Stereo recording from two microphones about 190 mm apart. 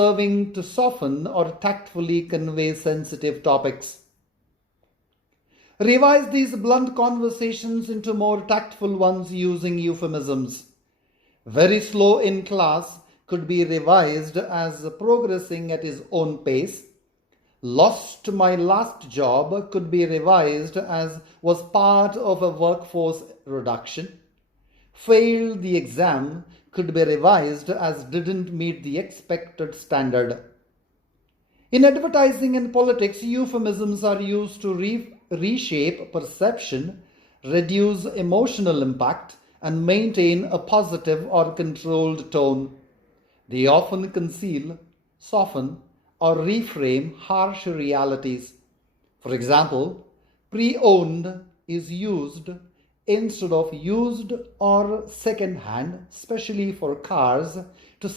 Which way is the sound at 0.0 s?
25° right (ahead or behind).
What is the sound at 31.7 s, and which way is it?
Speech, 25° right (ahead or behind).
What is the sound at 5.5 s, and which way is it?
Speech, 25° right (ahead or behind).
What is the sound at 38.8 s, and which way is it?
Speech, 25° right (ahead or behind).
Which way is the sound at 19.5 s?
25° right (ahead or behind).